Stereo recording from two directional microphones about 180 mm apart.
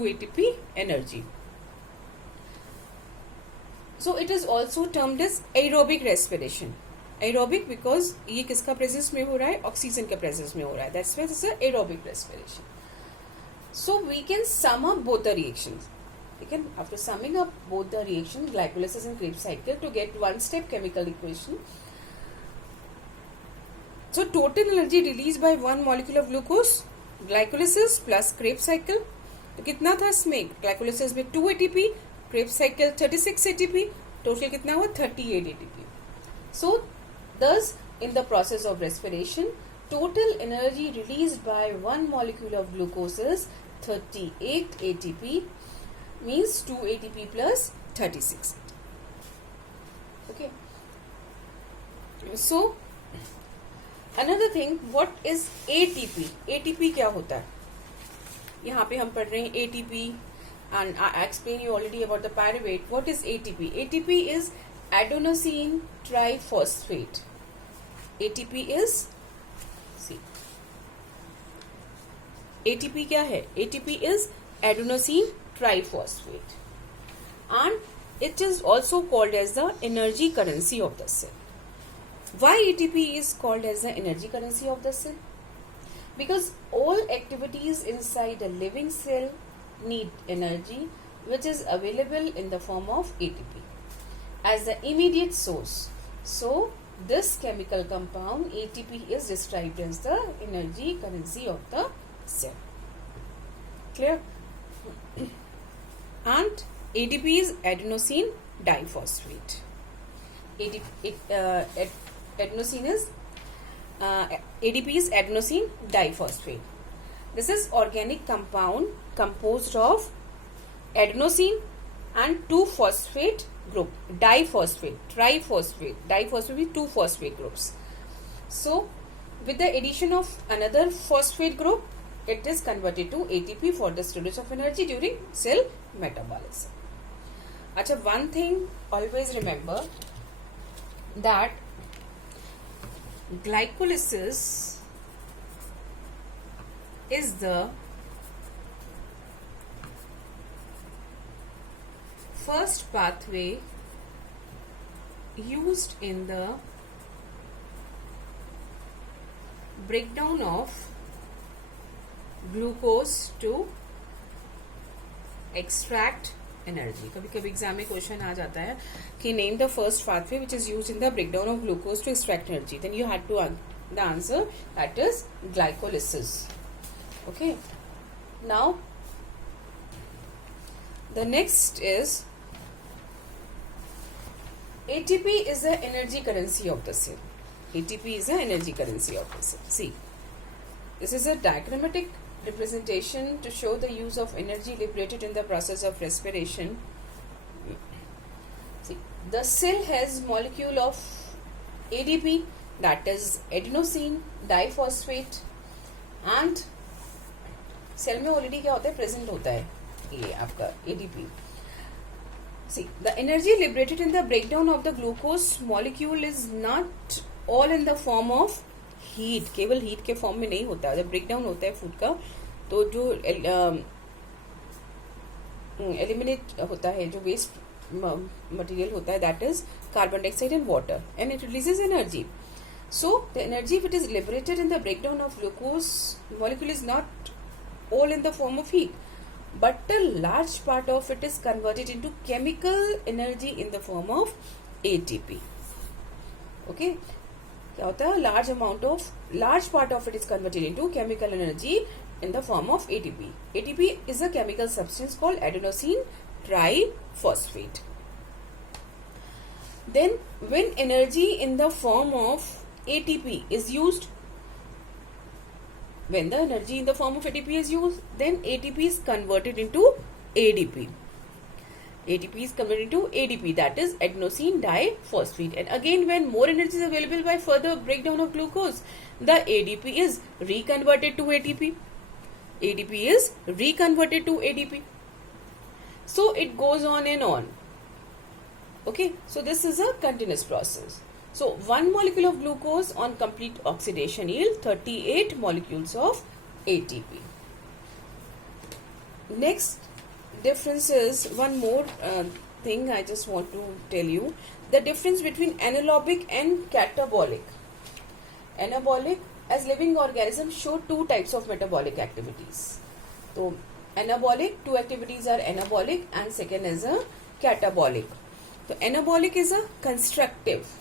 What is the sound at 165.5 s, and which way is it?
A woman's voice, 50° left (ahead or behind).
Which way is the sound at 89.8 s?
45° left (ahead or behind).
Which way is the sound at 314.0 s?
50° left (ahead or behind).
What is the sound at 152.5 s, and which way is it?
A woman's voice, 50° left (ahead or behind).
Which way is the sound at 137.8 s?
55° left (ahead or behind).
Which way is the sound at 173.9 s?
55° left (ahead or behind).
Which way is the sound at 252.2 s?
45° left (ahead or behind).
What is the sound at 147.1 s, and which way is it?
A woman's voice, 50° left (ahead or behind).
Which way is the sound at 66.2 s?
50° left (ahead or behind).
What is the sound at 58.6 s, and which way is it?
A woman's voice, 45° left (ahead or behind).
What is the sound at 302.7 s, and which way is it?
A woman's voice, 50° left (ahead or behind).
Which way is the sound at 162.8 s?
50° left (ahead or behind).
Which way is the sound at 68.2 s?
50° left (ahead or behind).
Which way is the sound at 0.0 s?
50° left (ahead or behind).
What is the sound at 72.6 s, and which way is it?
A woman's voice, 45° left (ahead or behind).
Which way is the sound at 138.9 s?
35° left (ahead or behind).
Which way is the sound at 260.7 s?
45° left (ahead or behind).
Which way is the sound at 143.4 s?
45° left (ahead or behind).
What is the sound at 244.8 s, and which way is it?
Speech, 45° left (ahead or behind).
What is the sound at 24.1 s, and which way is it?
A woman's voice, 50° left (ahead or behind).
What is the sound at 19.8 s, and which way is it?
A woman's voice, 45° left (ahead or behind).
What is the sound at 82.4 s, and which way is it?
A woman's voice, 45° left (ahead or behind).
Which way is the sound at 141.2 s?
30° left (ahead or behind).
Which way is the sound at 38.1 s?
45° left (ahead or behind).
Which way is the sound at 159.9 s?
50° left (ahead or behind).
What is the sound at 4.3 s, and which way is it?
A woman's voice, 45° left (ahead or behind).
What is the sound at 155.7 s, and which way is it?
A woman's voice, 45° left (ahead or behind).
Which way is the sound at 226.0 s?
45° left (ahead or behind).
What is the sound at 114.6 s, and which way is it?
A woman's voice, 45° left (ahead or behind).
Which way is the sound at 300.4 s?
50° left (ahead or behind).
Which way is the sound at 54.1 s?
40° left (ahead or behind).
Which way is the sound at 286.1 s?
40° left (ahead or behind).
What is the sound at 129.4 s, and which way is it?
A woman's voice, 55° left (ahead or behind).